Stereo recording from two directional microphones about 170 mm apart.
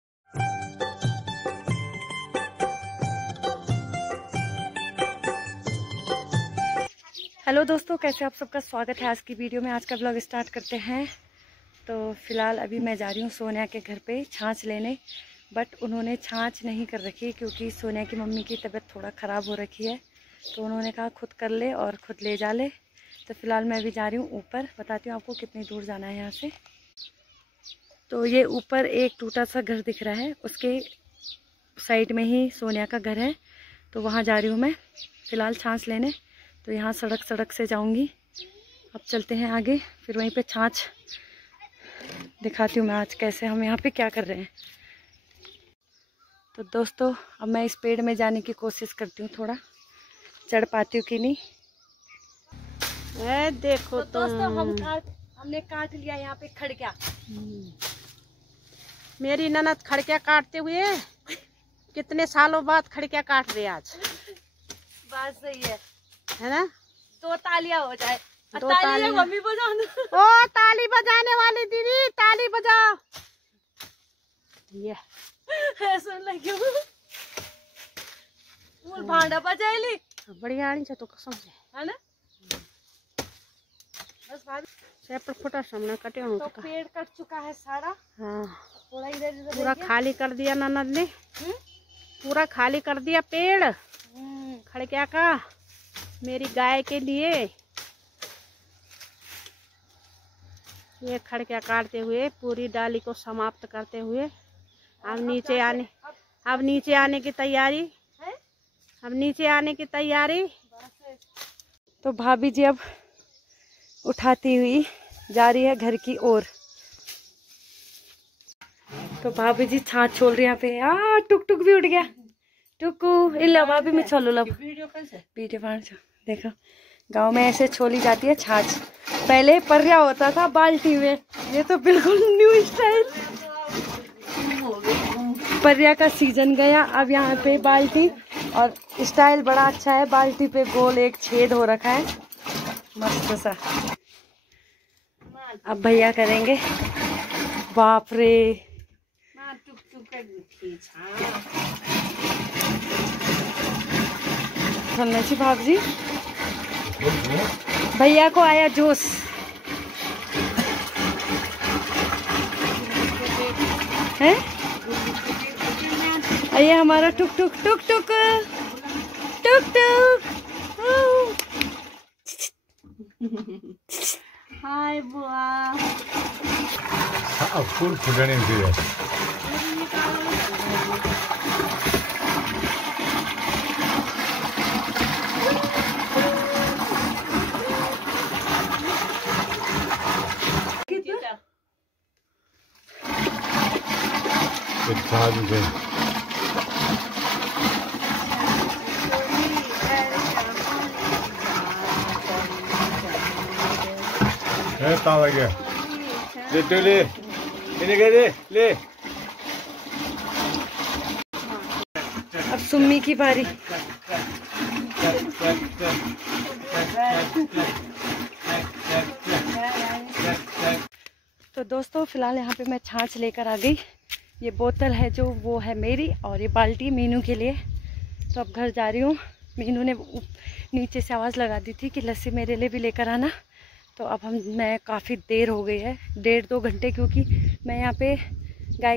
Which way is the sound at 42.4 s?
20° right (ahead or behind).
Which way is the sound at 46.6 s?
5° right (ahead or behind).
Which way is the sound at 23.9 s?
5° right (ahead or behind).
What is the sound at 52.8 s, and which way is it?
Speech, centre (ahead or behind).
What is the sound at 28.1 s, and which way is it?
A woman's voice, centre (ahead or behind).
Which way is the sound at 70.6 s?
10° left (ahead or behind).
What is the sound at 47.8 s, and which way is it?
Speech, centre (ahead or behind).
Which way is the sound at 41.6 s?
90° right.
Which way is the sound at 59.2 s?
5° right (ahead or behind).